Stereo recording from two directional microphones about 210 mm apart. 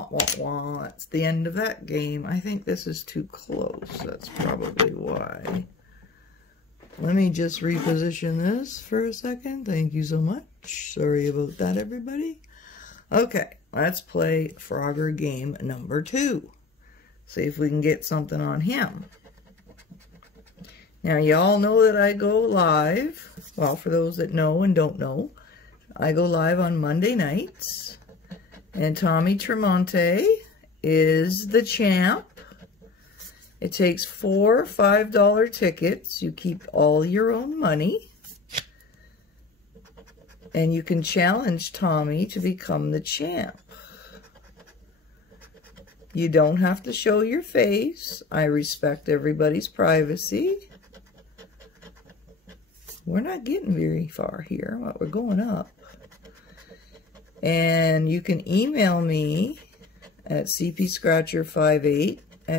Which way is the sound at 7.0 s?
40° left (ahead or behind).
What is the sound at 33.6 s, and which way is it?
Speech, 50° left (ahead or behind).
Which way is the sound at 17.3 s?
45° left (ahead or behind).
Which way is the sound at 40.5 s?
50° left (ahead or behind).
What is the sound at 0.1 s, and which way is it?
Speech, 50° left (ahead or behind).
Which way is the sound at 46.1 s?
50° left (ahead or behind).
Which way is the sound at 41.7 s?
50° left (ahead or behind).